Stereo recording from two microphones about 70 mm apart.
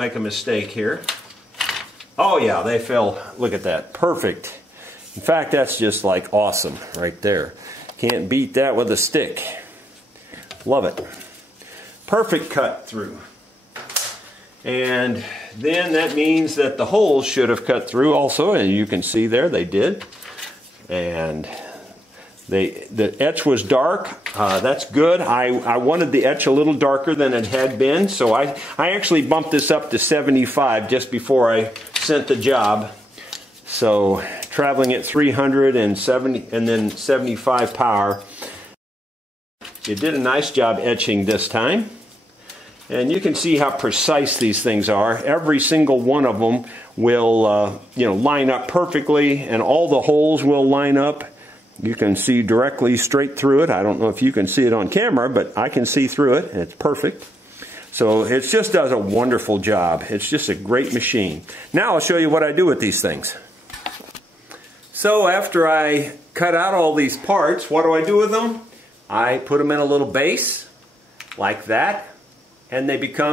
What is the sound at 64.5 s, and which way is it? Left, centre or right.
Speech, right.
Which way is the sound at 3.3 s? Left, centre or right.
Centre.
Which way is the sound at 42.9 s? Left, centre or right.
Centre.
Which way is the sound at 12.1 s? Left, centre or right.
Right.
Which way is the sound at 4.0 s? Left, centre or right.
Right.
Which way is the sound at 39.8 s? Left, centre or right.
Centre.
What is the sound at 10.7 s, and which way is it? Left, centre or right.
Speech, right.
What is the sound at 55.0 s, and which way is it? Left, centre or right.
Speech, right.